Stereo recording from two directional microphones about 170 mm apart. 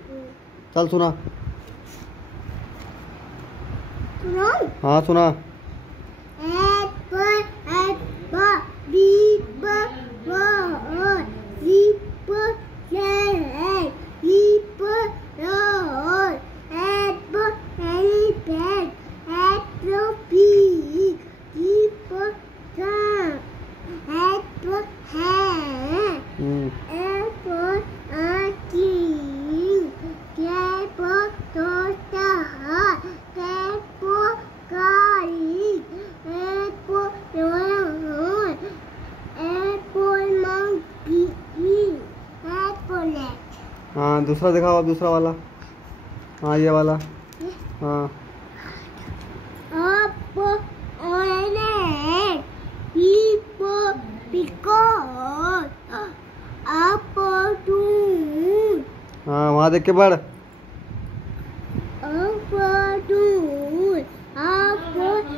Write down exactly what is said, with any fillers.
चल सुना। हाँ सुना। हाँ दूसरा दिखाओ अब, दूसरा वाला। हाँ ये वाला। हाँ हाँ वहाँ देख के पढ़।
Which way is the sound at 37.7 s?
Centre (ahead or behind).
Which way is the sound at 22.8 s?
15° left (ahead or behind).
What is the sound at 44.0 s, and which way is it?
Speech, 15° left (ahead or behind).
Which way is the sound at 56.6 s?
10° left (ahead or behind).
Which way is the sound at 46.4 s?
15° left (ahead or behind).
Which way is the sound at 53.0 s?
10° left (ahead or behind).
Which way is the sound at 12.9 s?
15° left (ahead or behind).